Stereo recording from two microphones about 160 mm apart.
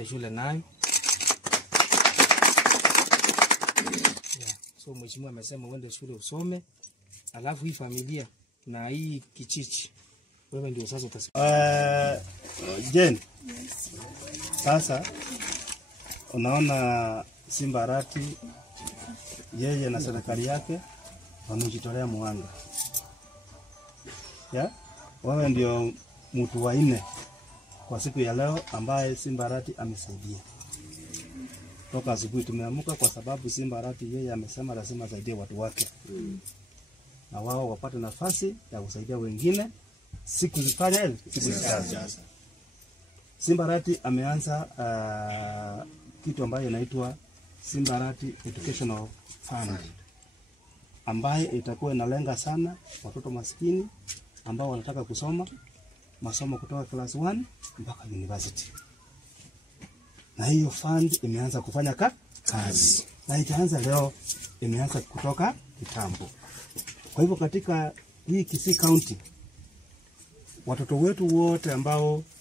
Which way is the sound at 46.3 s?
15° left (ahead or behind).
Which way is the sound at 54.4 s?
40° left (ahead or behind).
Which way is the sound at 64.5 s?
25° left (ahead or behind).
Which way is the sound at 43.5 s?
25° left (ahead or behind).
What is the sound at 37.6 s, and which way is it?
Speech, 20° left (ahead or behind).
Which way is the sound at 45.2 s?
40° left (ahead or behind).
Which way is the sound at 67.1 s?
20° left (ahead or behind).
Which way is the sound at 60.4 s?
25° left (ahead or behind).